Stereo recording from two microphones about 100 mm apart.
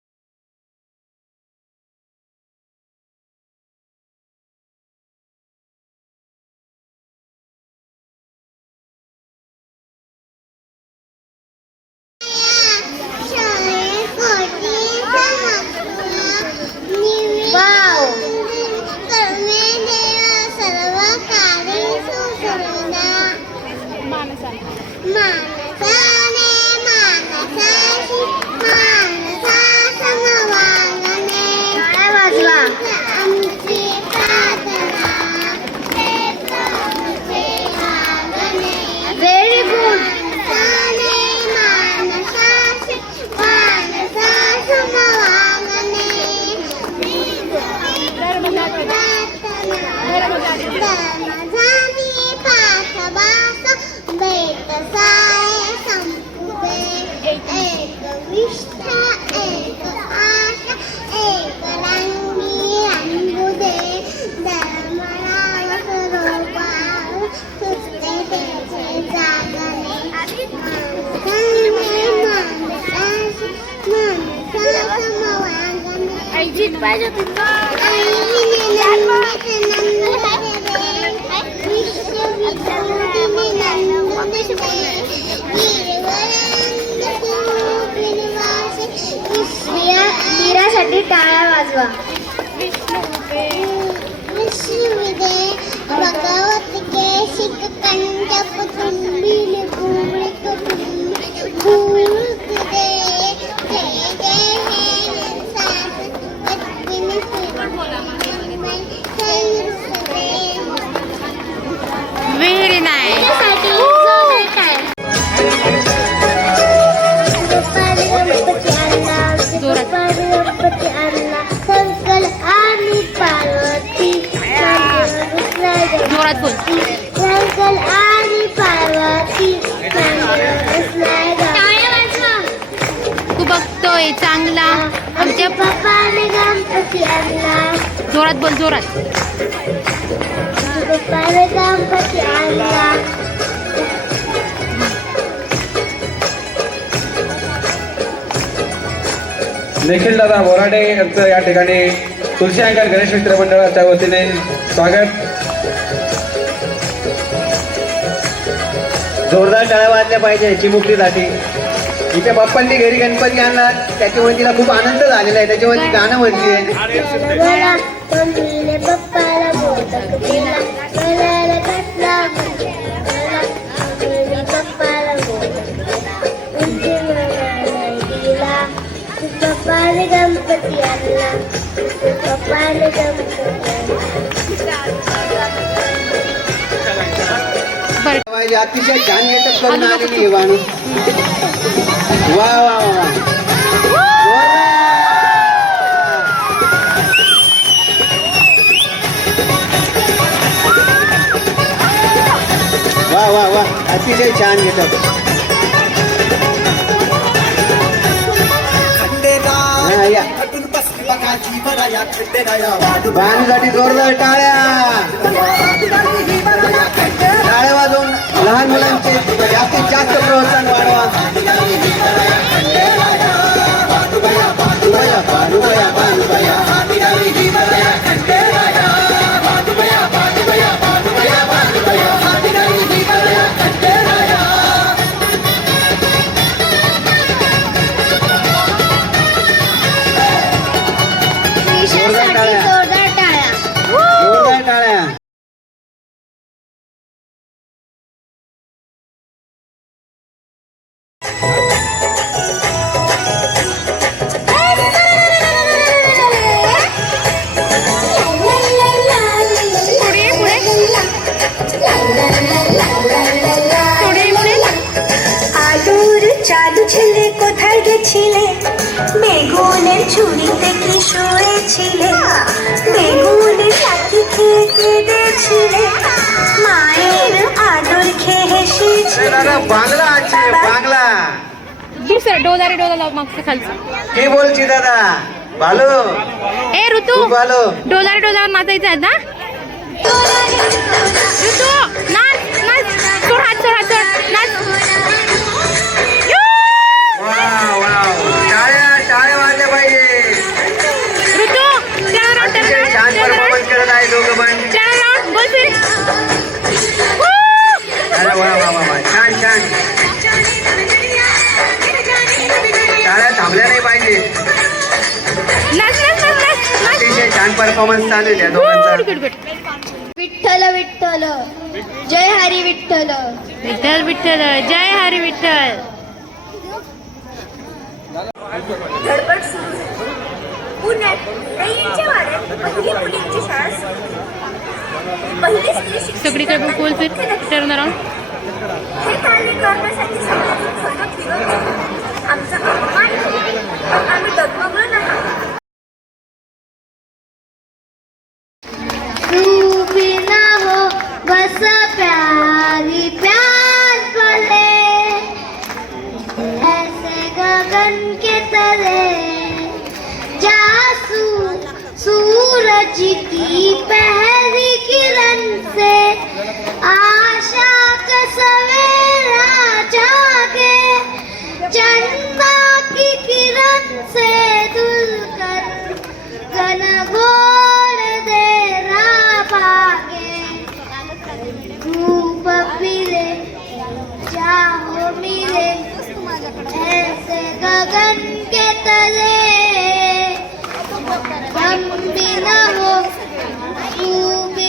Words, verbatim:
पाहिजे वीरासाठी टाळ्या वाजवा. विश्वविदे भगवत के शिक कंठ कुटुंबील कुमळे कुटुंबी भूतदे जय जय हे साथ पत्नी व्हेरी नाईस. जोरात बोल. शंकर आणि पार्वती तू बघतोय चांगला आमच्या पप्पाने गणपती आणला. जोरात बोल जोरात. पप्पाने गणपती आणला. निखिल दादा बोराडे यांचं या ठिकाणी तुळशी अंगण गणेश मित्र मंडळाच्या वतीने स्वागत. जोरदार टाळ्या वाजल्या पाहिजे चिमुकलीसाठी. इथे बाप्पांनी घरी गणपती आणला त्याच्यामुळे तिला खूप आनंद झालेला आहे. त्याच्यामुळे ती गाणं म्हणते. पप्पाने गणपती आणला. पप्पाने गणपती अतिशय छान गेटअप करून आलेली वाणी. वा वा वा. वा वा वा अतिशय छान गेटअप. या बहिणीसाठी जोरदार टाळ्या टाळ्या वाजवून लहान मुलांचे जास्तीत जास्त प्रोत्साहन वाढवा. চালু ছেলে কোথায় গেছিলে? বেগুনের ঝুড়িতে কি শুয়েছিলে? বেগুনের সাথে খেয়ে কেঁদেছিলে, মায়ের আদর খেয়ে হেসেছিলে. বাংলা আছে বাংলা दुसरा डोलारे डोला लाव मागचं खालचं. কি বলছি দাদা? ভালো এ ऋतू ভালো डोलारे डोलावर नाचायचं आहे ना ऋतू? नाच नाच सोड हात सोड हात सोड नाच. छान छान टाळ्या थांबल्या नाही पाहिजे. अतिशय छान परफॉर्मन्स चालू आहे दोघांचा. विठ्ठल विठ्ठल जय हरी विठ्ठल विठ्ठल विठ्ठल जय हरी विठ्ठल. धडपड सुरू पुण्यात रयींच्या वाड्यात पहिली मुलींची शाळा सुरू. पहिली स्त्री सगळीकडे बोल फिर टर्न अराउंड. हे कार्य करण्यासाठी समाजातून सतत विरोध आमचा अपमान पण आम्ही डगमगलो नाही. रूबी ना हो बस प्यारी प्यार पले ऐसे गगन के तले जासू सूरज की पहली किरण से आशा का सवेरा जागे. चंदा की किरण से धुलकर घनघोर देरा भागे. धूप पिले चाहो मिले ऐसे गगन के तले हम भी न हो तू भी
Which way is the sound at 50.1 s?
30° left (ahead or behind).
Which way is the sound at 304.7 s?
5° right (ahead or behind).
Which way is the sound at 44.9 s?
35° left (ahead or behind).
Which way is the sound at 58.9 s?
40° left (ahead or behind).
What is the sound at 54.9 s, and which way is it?
Child singing, 40° left (ahead or behind).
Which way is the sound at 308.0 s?
20° left (ahead or behind).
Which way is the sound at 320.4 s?
45° left (ahead or behind).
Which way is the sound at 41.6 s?
40° left (ahead or behind).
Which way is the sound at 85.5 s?
40° left (ahead or behind).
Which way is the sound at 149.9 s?
15° left (ahead or behind).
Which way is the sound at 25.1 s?
35° left (ahead or behind).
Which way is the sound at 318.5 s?
10° right (ahead or behind).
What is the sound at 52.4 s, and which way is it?
Children playing, 40° left (ahead or behind).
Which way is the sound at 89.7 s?
40° left (ahead or behind).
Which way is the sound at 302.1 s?
5° right (ahead or behind).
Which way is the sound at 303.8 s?
Centre (ahead or behind).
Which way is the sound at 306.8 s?
30° left (ahead or behind).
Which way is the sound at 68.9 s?
35° left (ahead or behind).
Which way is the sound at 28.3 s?
35° left (ahead or behind).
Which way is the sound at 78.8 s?
10° left (ahead or behind).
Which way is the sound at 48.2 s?
30° left (ahead or behind).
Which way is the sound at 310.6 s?
30° left (ahead or behind).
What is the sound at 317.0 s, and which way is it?
Speech, 20° left (ahead or behind).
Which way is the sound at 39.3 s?
35° left (ahead or behind).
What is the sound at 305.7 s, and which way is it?
Music, 25° left (ahead or behind).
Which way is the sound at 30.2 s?
35° left (ahead or behind).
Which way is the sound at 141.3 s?
15° left (ahead or behind).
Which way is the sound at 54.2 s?
40° left (ahead or behind).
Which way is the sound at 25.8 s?
40° left (ahead or behind).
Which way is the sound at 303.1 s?
10° right (ahead or behind).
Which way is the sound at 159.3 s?
15° left (ahead or behind).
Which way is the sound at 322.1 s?
50° left (ahead or behind).